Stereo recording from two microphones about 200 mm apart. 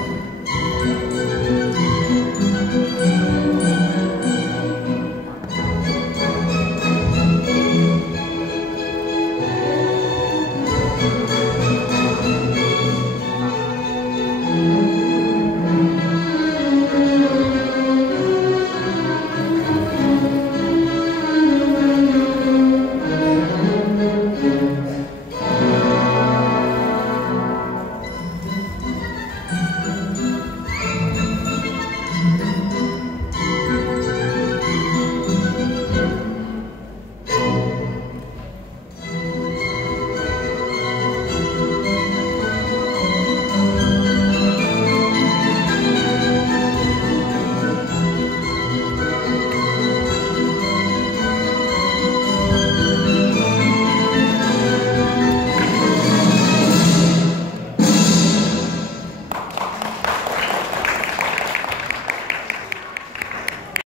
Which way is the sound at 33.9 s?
50° left (ahead or behind).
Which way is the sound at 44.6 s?
50° left (ahead or behind).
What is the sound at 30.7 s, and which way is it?
Music, 50° left (ahead or behind).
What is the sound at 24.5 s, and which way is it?
Music, 50° left (ahead or behind).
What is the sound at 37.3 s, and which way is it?
Music, 50° left (ahead or behind).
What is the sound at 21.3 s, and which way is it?
Music, 50° left (ahead or behind).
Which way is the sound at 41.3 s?
50° left (ahead or behind).